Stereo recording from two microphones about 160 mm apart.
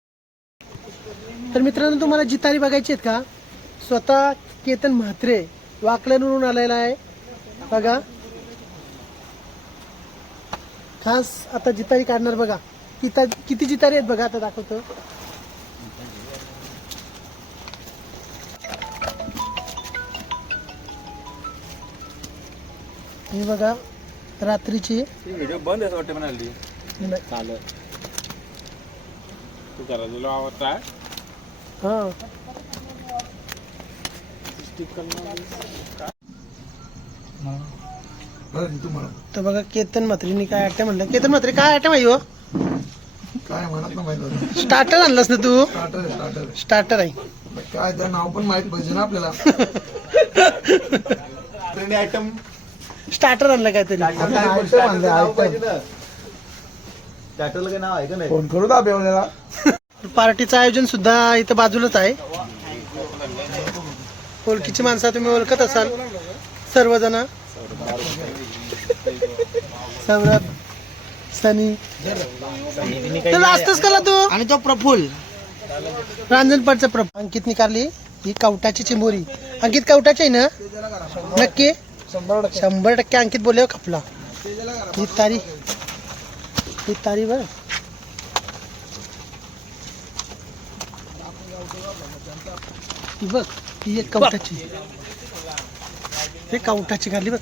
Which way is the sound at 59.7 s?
10° right (ahead or behind).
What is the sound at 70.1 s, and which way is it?
Speech, 20° right (ahead or behind).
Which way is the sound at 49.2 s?
5° right (ahead or behind).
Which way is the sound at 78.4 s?
5° left (ahead or behind).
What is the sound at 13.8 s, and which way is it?
Speech, 15° left (ahead or behind).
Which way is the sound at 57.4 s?
20° left (ahead or behind).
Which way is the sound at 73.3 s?
Centre (ahead or behind).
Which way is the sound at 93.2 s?
Centre (ahead or behind).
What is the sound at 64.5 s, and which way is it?
Speech, 5° left (ahead or behind).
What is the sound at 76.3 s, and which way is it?
Speech, centre (ahead or behind).